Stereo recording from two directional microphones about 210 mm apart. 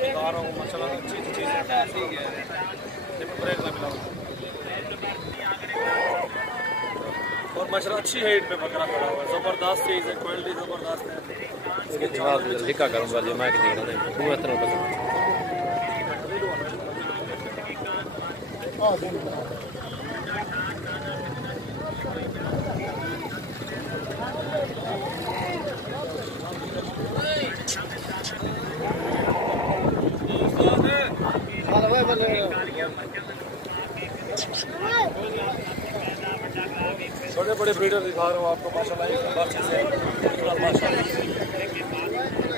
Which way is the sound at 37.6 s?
25° right (ahead or behind).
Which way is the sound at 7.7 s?
5° right (ahead or behind).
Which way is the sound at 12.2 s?
15° right (ahead or behind).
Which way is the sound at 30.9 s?
55° right (ahead or behind).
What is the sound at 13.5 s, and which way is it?
Speech, 55° right (ahead or behind).